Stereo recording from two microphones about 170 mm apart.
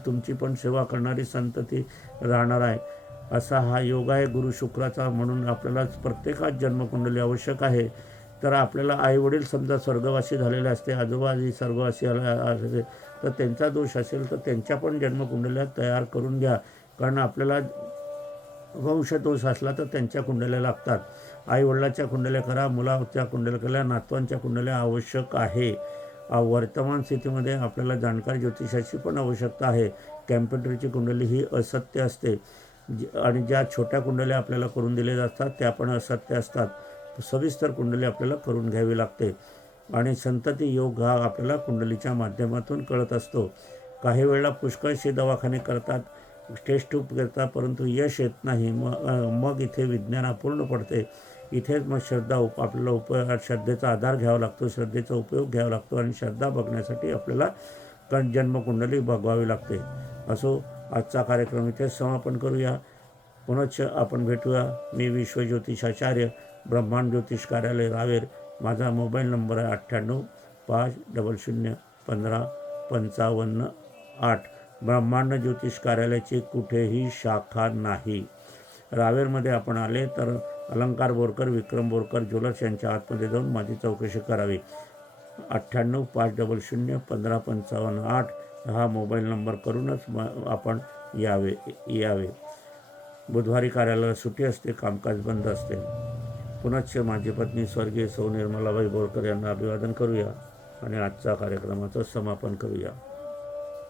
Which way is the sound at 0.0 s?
15° left (ahead or behind).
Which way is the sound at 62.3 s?
15° left (ahead or behind).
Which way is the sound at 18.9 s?
15° left (ahead or behind).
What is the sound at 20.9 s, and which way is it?
Speech, 15° left (ahead or behind).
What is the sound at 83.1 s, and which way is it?
Speech, 15° left (ahead or behind).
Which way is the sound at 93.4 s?
10° left (ahead or behind).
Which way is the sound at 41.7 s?
15° left (ahead or behind).